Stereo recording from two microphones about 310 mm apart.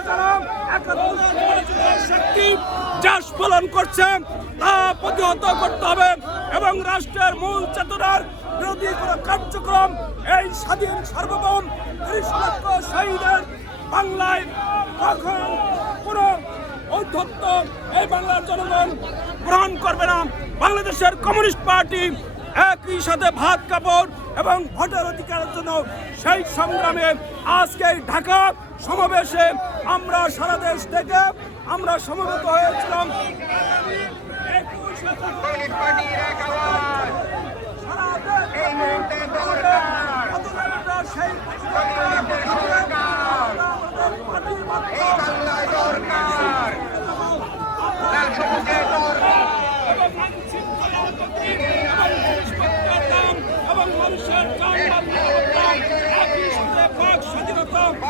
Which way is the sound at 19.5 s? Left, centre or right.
Centre.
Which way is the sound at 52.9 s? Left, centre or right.
Centre.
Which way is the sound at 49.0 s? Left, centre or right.
Centre.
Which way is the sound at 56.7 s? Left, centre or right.
Right.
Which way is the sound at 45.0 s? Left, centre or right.
Centre.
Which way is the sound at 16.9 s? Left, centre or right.
Centre.